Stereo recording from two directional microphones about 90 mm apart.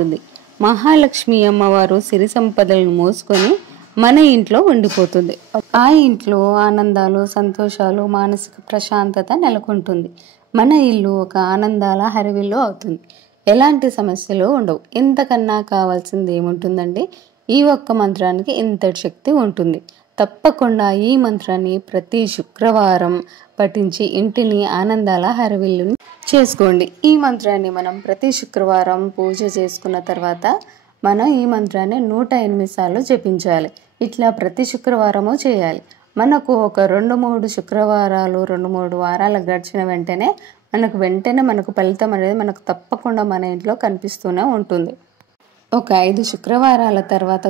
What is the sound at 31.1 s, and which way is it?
A woman's voice, 55° right (ahead or behind).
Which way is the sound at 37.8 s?
60° right (ahead or behind).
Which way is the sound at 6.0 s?
20° right (ahead or behind).